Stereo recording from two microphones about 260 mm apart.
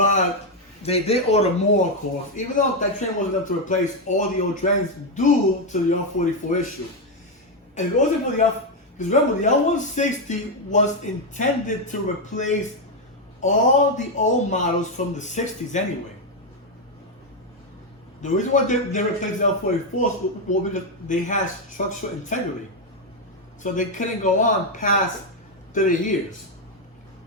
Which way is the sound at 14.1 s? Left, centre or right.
Left.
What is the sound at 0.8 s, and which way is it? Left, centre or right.
A man's voice, left.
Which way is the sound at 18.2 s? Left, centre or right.
Left.